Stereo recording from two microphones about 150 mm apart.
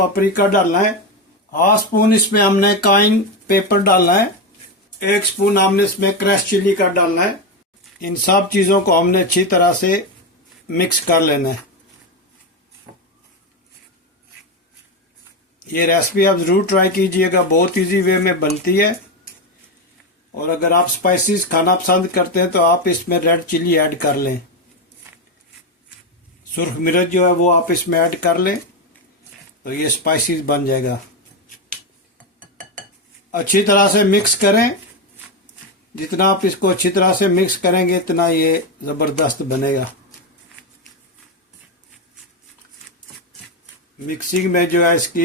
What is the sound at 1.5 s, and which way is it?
Speech, 80° left.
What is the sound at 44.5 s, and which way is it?
Speech, 60° left (ahead or behind).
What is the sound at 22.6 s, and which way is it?
Speech, 75° left (ahead or behind).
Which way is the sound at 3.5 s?
85° left.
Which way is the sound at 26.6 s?
70° left (ahead or behind).